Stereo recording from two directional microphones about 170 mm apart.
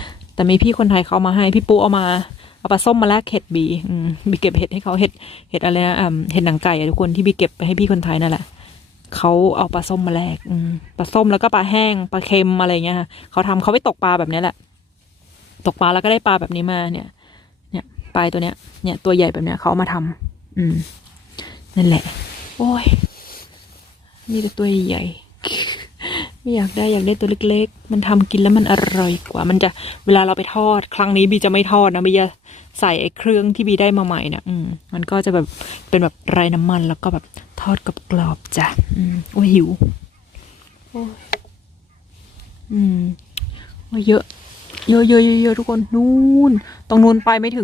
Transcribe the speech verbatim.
แต่มีพี่คนไทยเขามาให้พี่ปูเอามาเอาปลาส้มมาแลกเห็ดบีอืมบีเก็บเห็ดให้เขาเห็ดเห็ดอะไรนะอ่าเห็ดหนังไก่อะทุกคนที่บีเก็บไปให้พี่คนไทยนั่นแหละเขาเอาปลาส้มมาแลกอืมปลาส้มแล้วก็ปลาแห้งปลาเค็มอะไรเงี้ยค่ะเขาทำเขาไปตกปลาแบบนี้แหละตกปลาแล้วก็ได้ปลาแบบนี้มาเนี่ยเนี่ยปลาตัวเนี้ยเนี่ยตัวใหญ่แบบเนี้ยเขาเอามาทำอืมนั่นแหละโอ้ยนี่แต่ตัวใหญ่ไม่อยากได้อยากได้ตัวเล็กๆมันทำกินแล้วมันอร่อยกว่ามันจะเวลาเราไปทอดครั้งนี้บีจะไม่ทอดนะบีจะใส่ไอ้เครื่องที่บีได้มาใหม่เนี่ยอืมมันก็จะแบบเป็นแบบไร้น้ำมันแล้วก็แบบทอดกับกรอบจ้ะอืมโอ้ยหิวโอ้ยอืมโอ้ยเยอะเยอะเยอะเยอะทุกคนนู่นตรงนู้นไปไม่ถึง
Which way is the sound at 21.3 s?
25° left (ahead or behind).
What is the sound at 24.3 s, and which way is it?
Speech, 30° left (ahead or behind).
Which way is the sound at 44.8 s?
25° left (ahead or behind).